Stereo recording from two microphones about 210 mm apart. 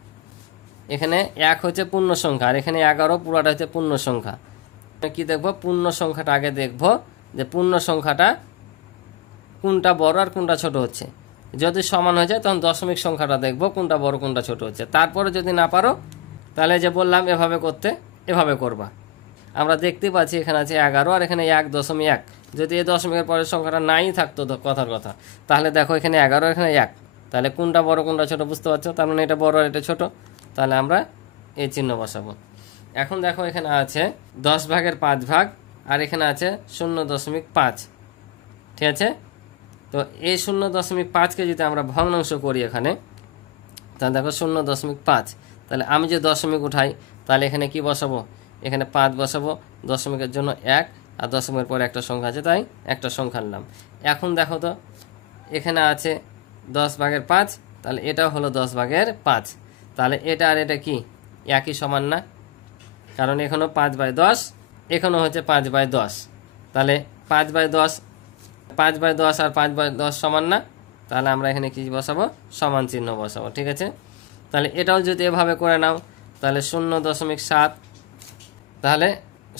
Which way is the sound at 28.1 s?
30° left (ahead or behind).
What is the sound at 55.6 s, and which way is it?
Speech, 40° left (ahead or behind).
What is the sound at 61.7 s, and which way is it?
Speech, 65° left (ahead or behind).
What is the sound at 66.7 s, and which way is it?
Speech, 35° left (ahead or behind).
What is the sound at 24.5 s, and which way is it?
Speech, 65° left (ahead or behind).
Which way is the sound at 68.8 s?
35° left (ahead or behind).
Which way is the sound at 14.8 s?
35° left (ahead or behind).